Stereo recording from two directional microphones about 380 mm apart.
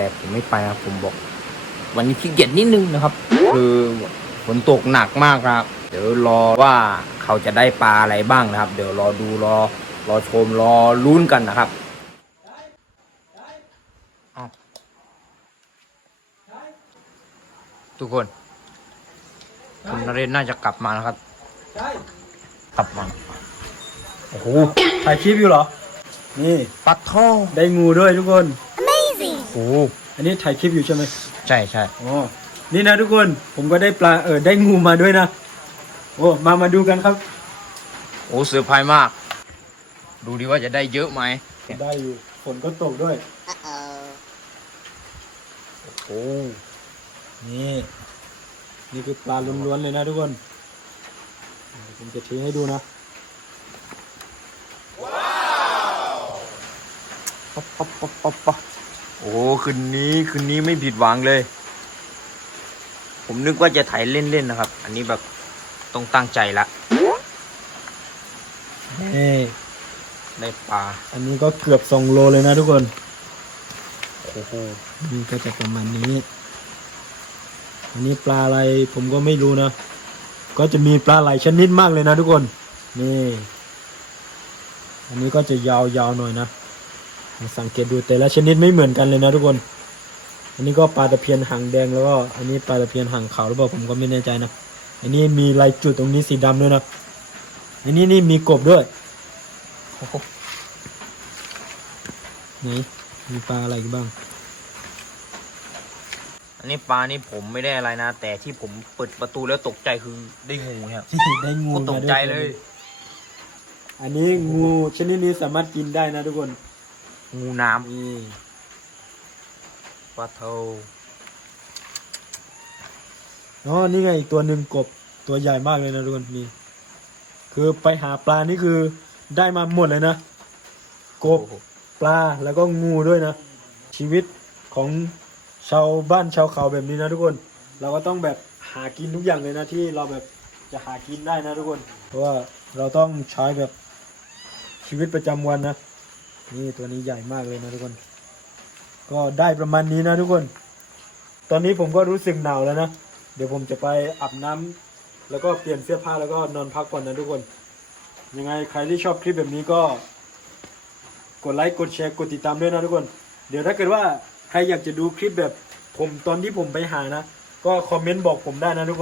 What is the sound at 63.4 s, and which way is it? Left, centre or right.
Speech, centre.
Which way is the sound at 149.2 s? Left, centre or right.
Centre.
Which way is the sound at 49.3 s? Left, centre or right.
Centre.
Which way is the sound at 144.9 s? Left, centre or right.
Centre.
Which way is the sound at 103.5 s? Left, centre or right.
Centre.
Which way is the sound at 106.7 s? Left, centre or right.
Centre.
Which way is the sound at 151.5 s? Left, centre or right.
Centre.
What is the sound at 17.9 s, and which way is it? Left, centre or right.
Speech, centre.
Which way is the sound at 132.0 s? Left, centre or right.
Centre.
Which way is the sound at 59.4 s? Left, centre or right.
Centre.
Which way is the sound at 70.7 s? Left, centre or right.
Centre.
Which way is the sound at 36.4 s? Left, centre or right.
Centre.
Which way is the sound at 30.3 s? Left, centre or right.
Centre.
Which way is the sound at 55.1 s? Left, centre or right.
Centre.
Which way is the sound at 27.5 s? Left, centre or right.
Centre.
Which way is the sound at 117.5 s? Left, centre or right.
Centre.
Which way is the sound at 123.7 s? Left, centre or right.
Centre.